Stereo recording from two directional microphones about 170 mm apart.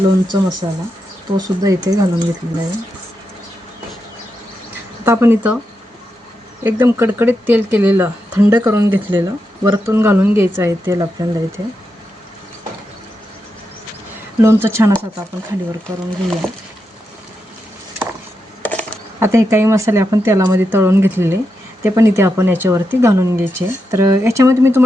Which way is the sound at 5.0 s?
15° right (ahead or behind).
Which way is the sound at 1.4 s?
20° right (ahead or behind).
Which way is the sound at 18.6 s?
10° left (ahead or behind).